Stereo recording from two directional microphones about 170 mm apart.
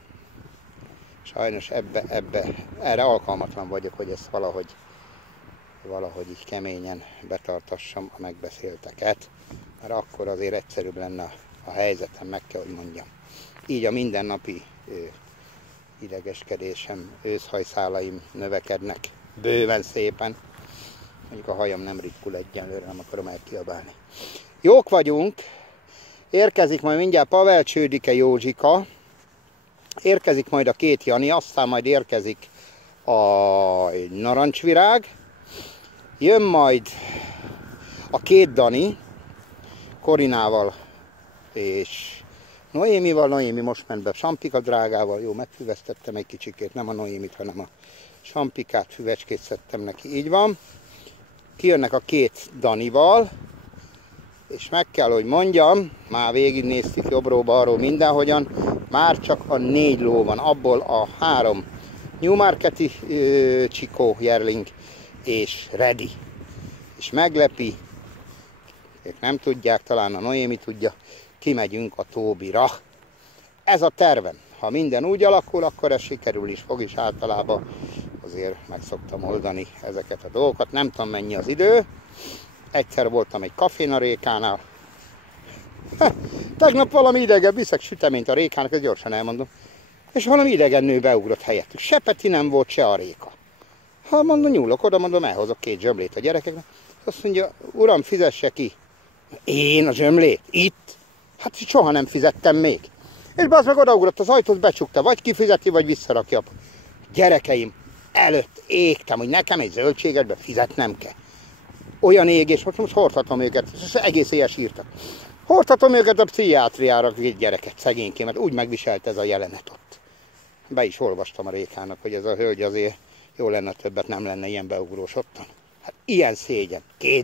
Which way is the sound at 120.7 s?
45° left (ahead or behind).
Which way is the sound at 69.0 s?
40° left (ahead or behind).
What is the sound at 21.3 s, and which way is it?
Speech, 45° left (ahead or behind).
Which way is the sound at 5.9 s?
35° left (ahead or behind).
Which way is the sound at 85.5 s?
35° left (ahead or behind).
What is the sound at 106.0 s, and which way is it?
Speech, 35° left (ahead or behind).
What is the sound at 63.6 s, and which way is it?
Speech, 35° left (ahead or behind).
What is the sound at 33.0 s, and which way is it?
Speech, 50° left (ahead or behind).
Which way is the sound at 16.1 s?
45° left (ahead or behind).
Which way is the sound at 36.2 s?
35° left (ahead or behind).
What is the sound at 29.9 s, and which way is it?
Speech, 35° left (ahead or behind).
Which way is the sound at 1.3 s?
40° left (ahead or behind).